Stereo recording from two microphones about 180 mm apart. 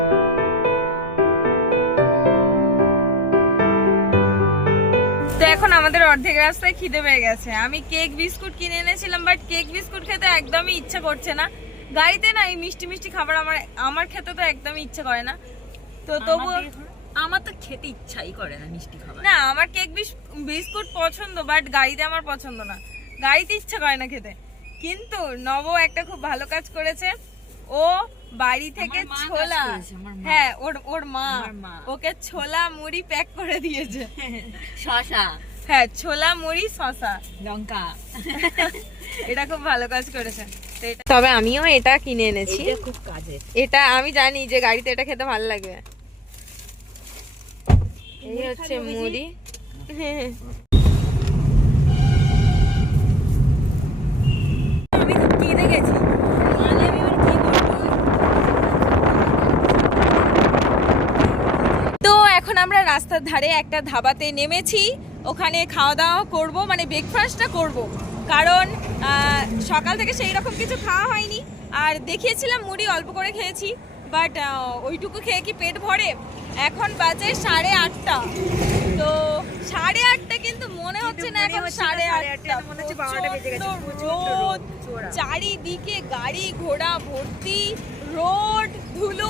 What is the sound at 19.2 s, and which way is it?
Speech, centre (ahead or behind).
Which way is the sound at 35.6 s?
Centre (ahead or behind).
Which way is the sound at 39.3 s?
5° right (ahead or behind).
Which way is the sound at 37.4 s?
50° right (ahead or behind).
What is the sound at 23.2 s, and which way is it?
A woman's voice, 10° right (ahead or behind).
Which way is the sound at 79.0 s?
Centre (ahead or behind).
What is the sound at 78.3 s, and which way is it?
Speech, 40° right (ahead or behind).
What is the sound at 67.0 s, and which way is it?
A woman's voice, centre (ahead or behind).